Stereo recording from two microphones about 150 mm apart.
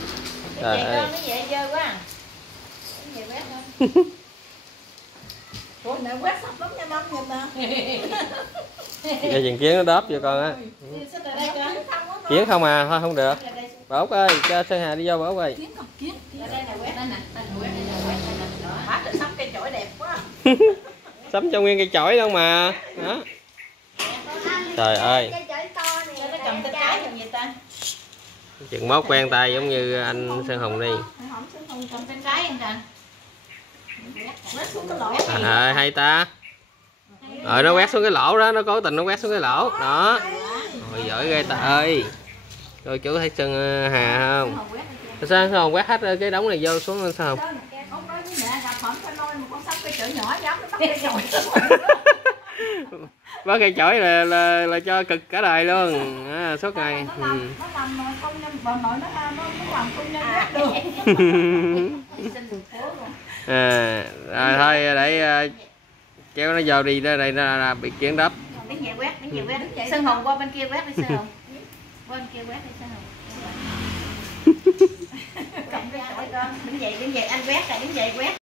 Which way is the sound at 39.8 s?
5° right (ahead or behind).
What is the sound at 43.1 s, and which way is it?
Speech, 10° left (ahead or behind).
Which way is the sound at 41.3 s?
5° right (ahead or behind).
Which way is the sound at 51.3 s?
10° left (ahead or behind).